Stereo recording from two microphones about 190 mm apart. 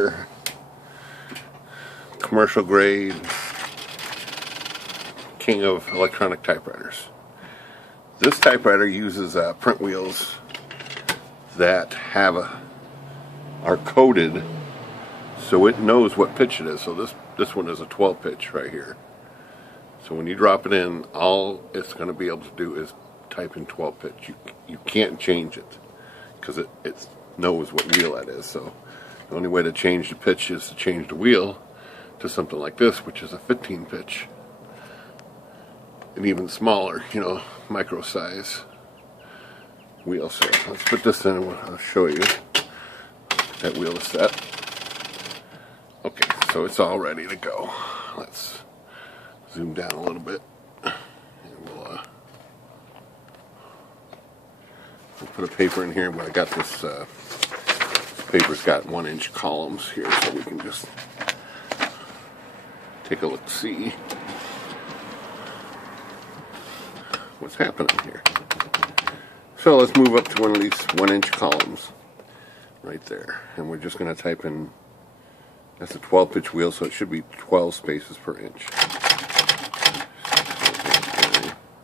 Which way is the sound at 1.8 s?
5° right (ahead or behind).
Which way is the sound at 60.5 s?
10° left (ahead or behind).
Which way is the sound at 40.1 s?
10° left (ahead or behind).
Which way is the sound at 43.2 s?
5° left (ahead or behind).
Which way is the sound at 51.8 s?
10° left (ahead or behind).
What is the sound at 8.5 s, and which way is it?
Speech, 10° left (ahead or behind).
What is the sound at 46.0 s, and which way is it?
Speech, 5° left (ahead or behind).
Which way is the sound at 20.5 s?
5° left (ahead or behind).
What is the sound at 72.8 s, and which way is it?
Speech, 10° left (ahead or behind).